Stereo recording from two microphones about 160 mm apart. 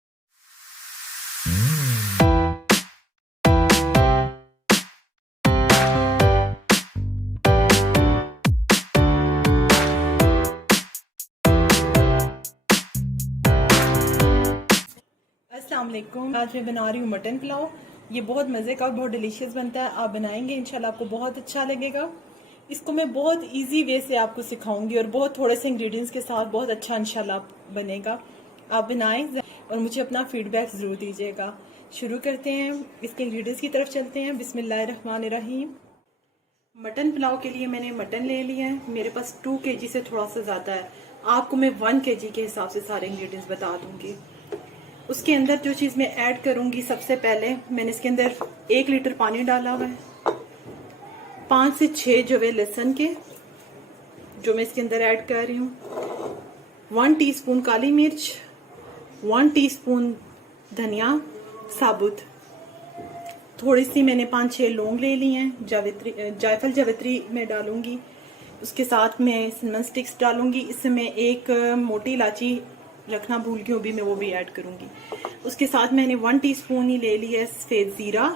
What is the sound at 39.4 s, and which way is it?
A woman's voice, 40° right (ahead or behind).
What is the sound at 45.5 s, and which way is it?
A woman's voice, 40° right (ahead or behind).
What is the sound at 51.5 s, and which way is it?
A woman's voice, 40° right (ahead or behind).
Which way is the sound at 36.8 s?
40° right (ahead or behind).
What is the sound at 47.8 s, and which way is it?
A woman's voice, 40° right (ahead or behind).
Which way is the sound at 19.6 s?
50° left (ahead or behind).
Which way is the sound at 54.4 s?
40° right (ahead or behind).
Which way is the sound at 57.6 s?
40° right (ahead or behind).